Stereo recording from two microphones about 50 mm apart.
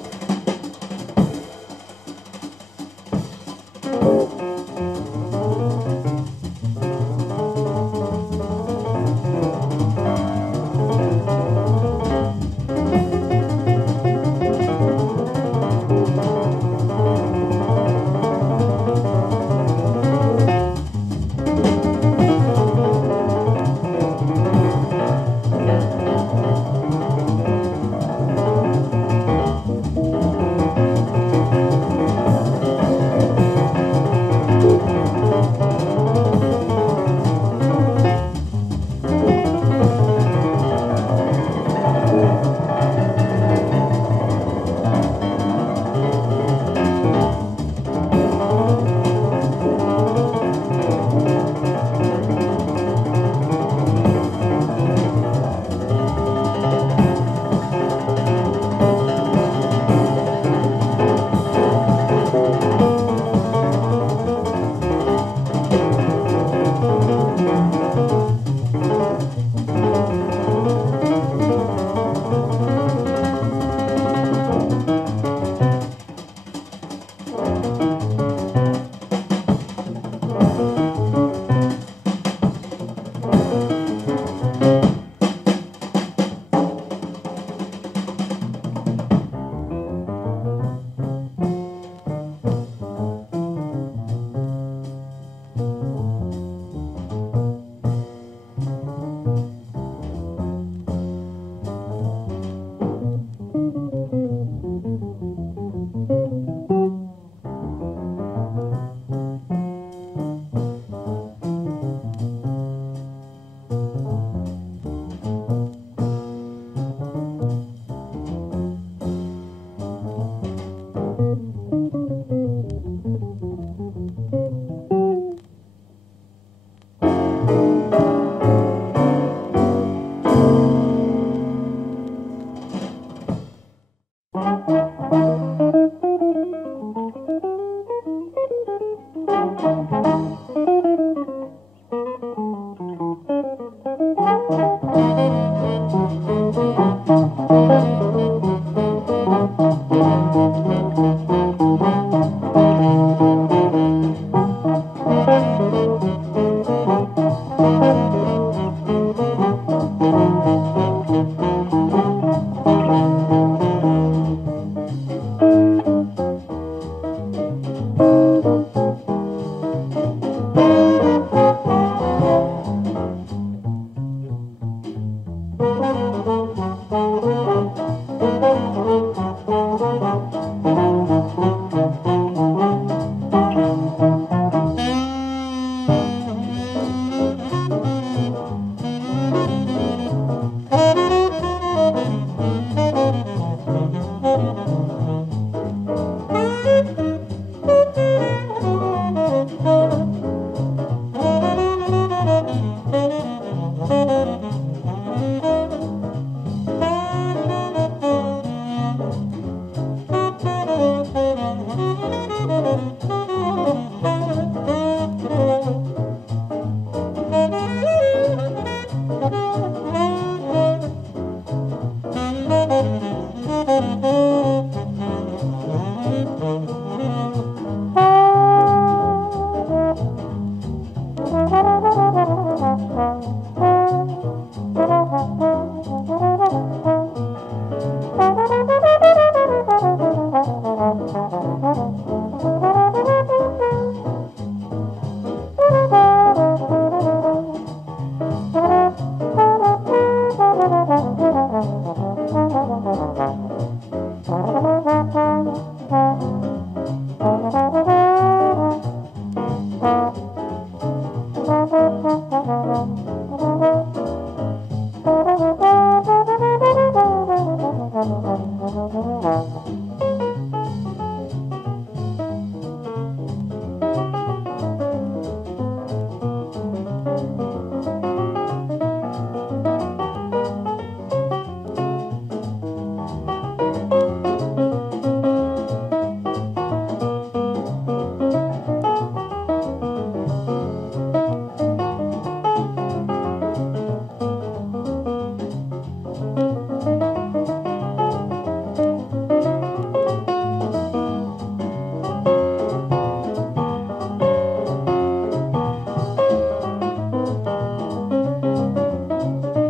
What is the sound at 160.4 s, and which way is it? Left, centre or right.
Music, left.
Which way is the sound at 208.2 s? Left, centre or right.
Centre.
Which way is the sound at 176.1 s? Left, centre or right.
Left.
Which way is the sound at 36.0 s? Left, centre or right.
Left.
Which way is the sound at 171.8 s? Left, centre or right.
Left.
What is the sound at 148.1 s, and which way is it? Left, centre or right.
Music, left.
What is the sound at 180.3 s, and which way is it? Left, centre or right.
Brass instrument, left.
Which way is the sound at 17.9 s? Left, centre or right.
Left.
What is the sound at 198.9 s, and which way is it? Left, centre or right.
Saxophone, left.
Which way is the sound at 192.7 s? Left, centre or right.
Left.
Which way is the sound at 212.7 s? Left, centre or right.
Centre.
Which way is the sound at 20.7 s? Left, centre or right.
Left.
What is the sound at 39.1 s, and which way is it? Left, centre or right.
Music, left.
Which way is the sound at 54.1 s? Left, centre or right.
Left.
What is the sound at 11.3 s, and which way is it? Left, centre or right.
Music, left.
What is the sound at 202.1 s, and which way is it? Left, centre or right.
Music, left.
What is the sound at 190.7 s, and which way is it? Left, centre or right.
Saxophone, left.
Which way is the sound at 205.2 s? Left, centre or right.
Centre.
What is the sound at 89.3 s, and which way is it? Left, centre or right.
Music, left.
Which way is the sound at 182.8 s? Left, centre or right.
Left.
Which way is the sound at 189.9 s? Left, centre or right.
Left.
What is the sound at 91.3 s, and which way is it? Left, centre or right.
Music, left.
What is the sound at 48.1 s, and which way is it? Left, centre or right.
Music, left.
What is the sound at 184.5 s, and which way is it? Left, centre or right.
Saxophone, left.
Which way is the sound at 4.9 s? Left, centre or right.
Left.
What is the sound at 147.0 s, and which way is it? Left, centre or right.
Music, left.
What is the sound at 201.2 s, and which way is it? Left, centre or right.
Music, left.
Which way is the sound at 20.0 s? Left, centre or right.
Left.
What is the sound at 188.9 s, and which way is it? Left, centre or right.
Saxophone, left.